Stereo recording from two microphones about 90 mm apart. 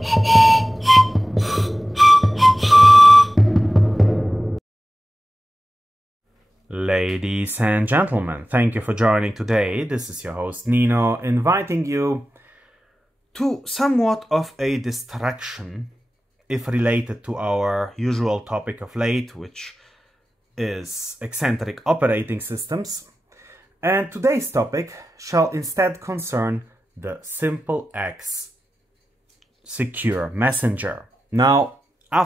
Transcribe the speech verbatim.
Ladies and gentlemen, thank you for joining today. This is your host Nino, inviting you to somewhat of a distraction, if related to our usual topic of late, which is eccentric operating systems. And today's topic shall instead concern the SimpleX Secure Messenger. Now,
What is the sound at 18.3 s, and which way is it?
Speech, 10° right (ahead or behind).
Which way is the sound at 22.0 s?
20° right (ahead or behind).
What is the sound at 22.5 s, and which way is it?
Speech, 40° right (ahead or behind).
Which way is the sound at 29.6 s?
15° right (ahead or behind).